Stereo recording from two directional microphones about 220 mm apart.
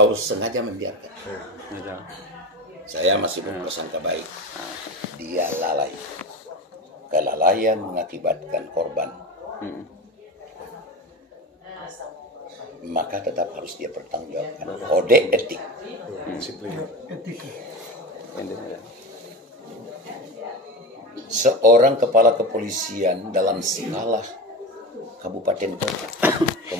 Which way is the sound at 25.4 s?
35° right (ahead or behind).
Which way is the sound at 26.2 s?
10° right (ahead or behind).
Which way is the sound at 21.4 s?
35° right (ahead or behind).